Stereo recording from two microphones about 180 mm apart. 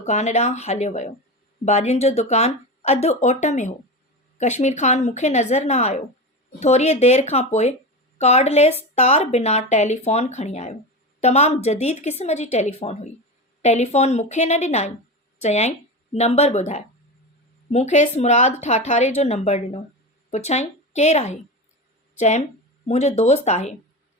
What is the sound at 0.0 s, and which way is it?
Speech, 40° left (ahead or behind).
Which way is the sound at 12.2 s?
40° left (ahead or behind).